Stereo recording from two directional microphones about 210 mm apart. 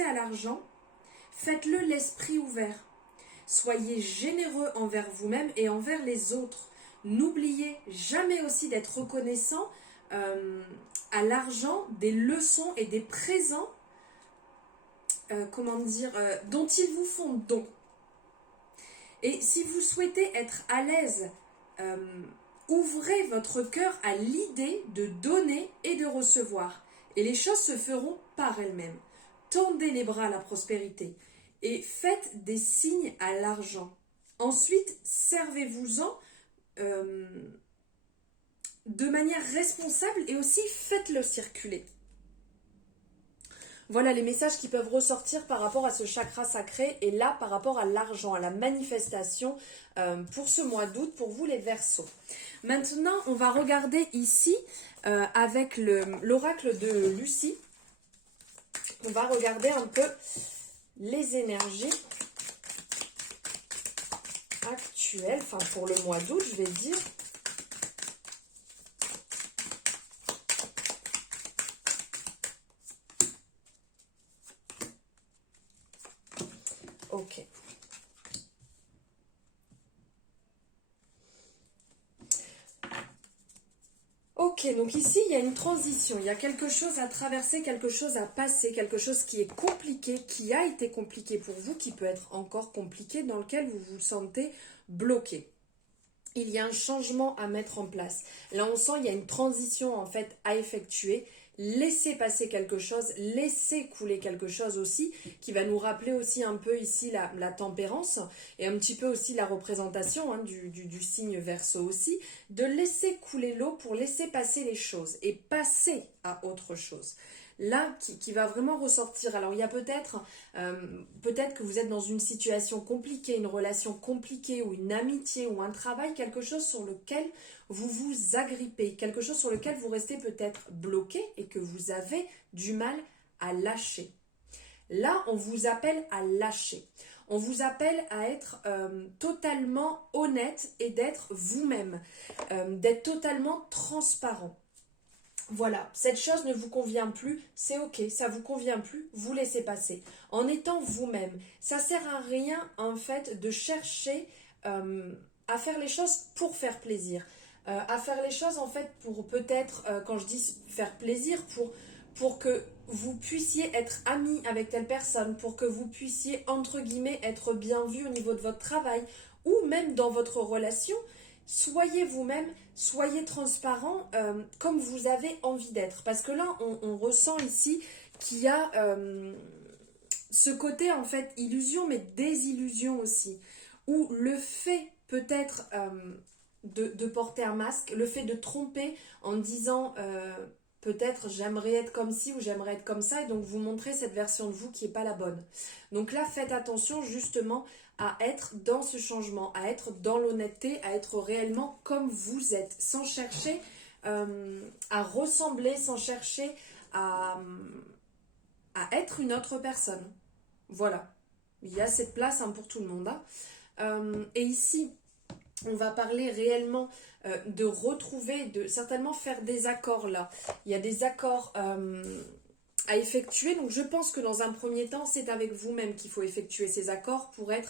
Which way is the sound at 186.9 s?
40° right (ahead or behind).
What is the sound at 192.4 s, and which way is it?
Speech, 40° right (ahead or behind).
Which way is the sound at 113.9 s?
40° right (ahead or behind).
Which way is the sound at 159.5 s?
35° right (ahead or behind).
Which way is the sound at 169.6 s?
35° right (ahead or behind).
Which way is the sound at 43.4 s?
50° right (ahead or behind).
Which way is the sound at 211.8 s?
45° right (ahead or behind).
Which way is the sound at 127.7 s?
40° right (ahead or behind).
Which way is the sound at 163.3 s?
35° right (ahead or behind).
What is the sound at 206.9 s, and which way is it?
Speech, 45° right (ahead or behind).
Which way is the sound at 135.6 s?
40° right (ahead or behind).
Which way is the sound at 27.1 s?
50° right (ahead or behind).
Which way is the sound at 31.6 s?
50° right (ahead or behind).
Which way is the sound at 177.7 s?
40° right (ahead or behind).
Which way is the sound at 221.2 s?
25° right (ahead or behind).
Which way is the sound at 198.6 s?
40° right (ahead or behind).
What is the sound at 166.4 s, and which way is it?
Speech, 35° right (ahead or behind).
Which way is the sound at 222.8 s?
40° right (ahead or behind).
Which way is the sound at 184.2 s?
50° right (ahead or behind).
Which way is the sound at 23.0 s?
50° right (ahead or behind).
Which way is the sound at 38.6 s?
50° right (ahead or behind).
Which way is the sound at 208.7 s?
45° right (ahead or behind).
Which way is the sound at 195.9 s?
40° right (ahead or behind).